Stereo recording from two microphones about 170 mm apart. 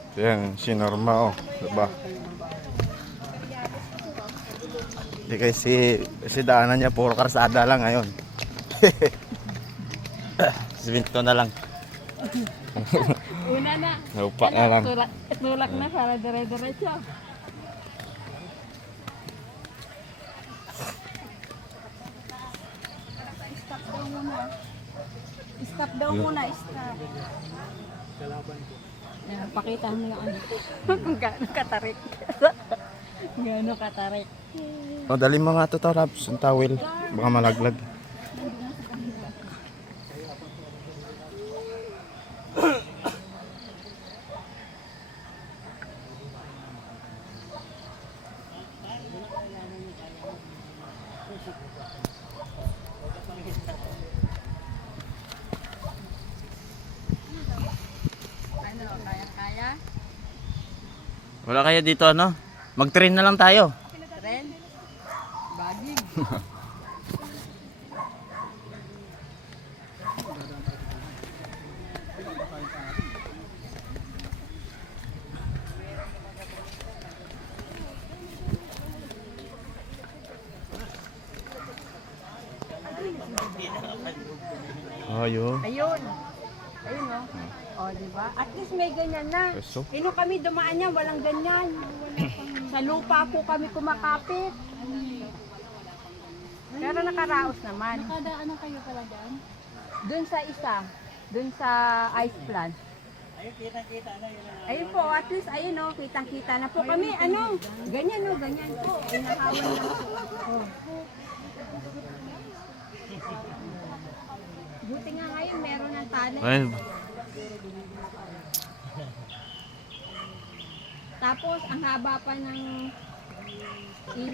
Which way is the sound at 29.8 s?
30° left (ahead or behind).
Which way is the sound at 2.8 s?
70° right (ahead or behind).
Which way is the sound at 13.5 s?
45° left (ahead or behind).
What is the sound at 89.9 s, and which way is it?
A man's voice, 45° left (ahead or behind).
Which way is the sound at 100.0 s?
20° left (ahead or behind).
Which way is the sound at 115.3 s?
70° left (ahead or behind).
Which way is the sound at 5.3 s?
10° left (ahead or behind).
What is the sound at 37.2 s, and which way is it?
A man's voice, 50° left (ahead or behind).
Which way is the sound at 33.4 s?
35° left (ahead or behind).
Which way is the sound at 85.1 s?
20° left (ahead or behind).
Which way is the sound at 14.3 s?
35° left (ahead or behind).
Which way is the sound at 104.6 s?
20° left (ahead or behind).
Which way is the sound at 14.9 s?
40° left (ahead or behind).